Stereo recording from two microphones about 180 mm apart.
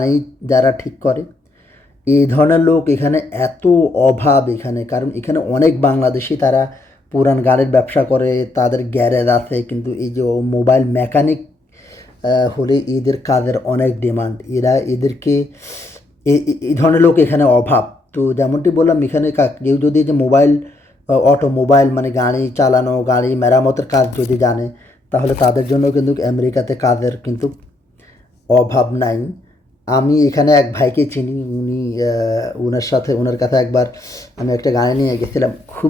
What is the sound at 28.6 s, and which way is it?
Speech, 15° left (ahead or behind).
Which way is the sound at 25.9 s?
15° left (ahead or behind).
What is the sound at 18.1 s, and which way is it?
Speech, 15° left (ahead or behind).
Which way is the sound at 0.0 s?
15° left (ahead or behind).